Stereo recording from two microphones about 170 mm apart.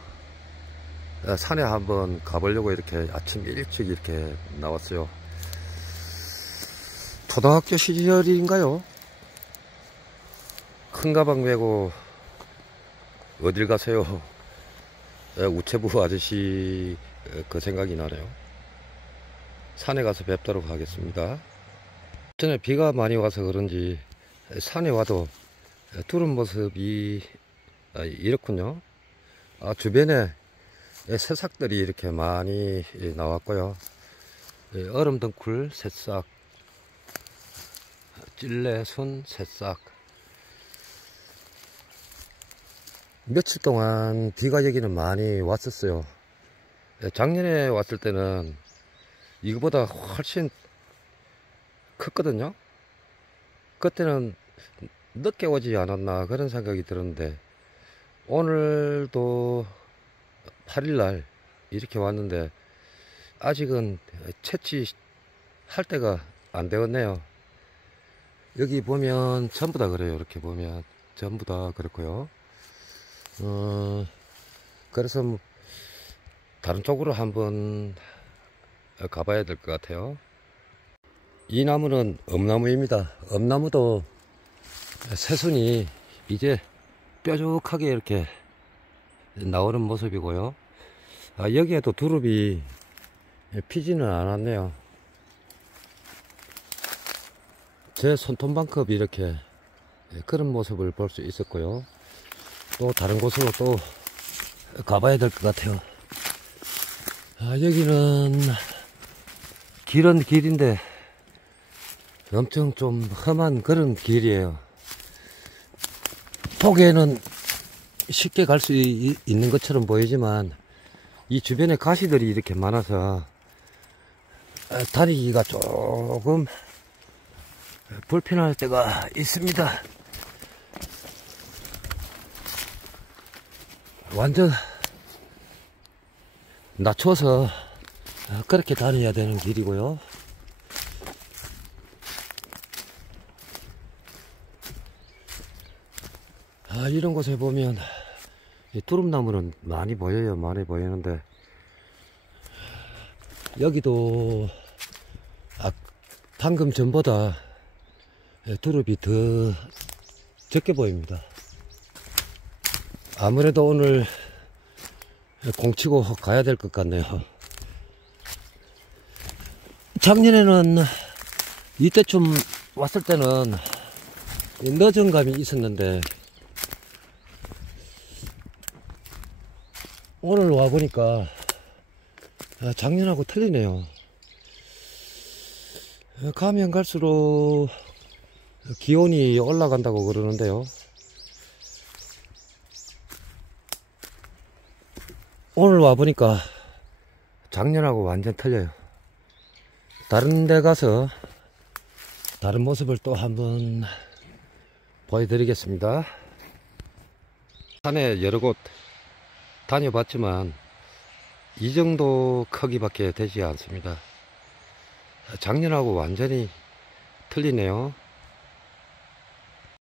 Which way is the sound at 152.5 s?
35° right (ahead or behind).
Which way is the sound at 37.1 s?
Centre (ahead or behind).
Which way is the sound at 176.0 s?
10° left (ahead or behind).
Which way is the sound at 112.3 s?
20° right (ahead or behind).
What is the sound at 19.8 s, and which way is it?
Speech, 10° right (ahead or behind).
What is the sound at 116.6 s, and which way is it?
Speech, 20° right (ahead or behind).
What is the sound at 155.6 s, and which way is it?
A man's voice, 35° right (ahead or behind).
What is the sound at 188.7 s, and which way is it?
Speech, 45° right (ahead or behind).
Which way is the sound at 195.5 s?
40° right (ahead or behind).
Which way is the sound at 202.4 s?
40° right (ahead or behind).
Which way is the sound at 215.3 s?
5° right (ahead or behind).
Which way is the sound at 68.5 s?
15° right (ahead or behind).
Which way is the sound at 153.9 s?
45° right (ahead or behind).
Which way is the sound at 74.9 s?
20° right (ahead or behind).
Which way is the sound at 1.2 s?
15° right (ahead or behind).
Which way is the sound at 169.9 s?
45° right (ahead or behind).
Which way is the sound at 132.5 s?
20° left (ahead or behind).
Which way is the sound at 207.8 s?
10° right (ahead or behind).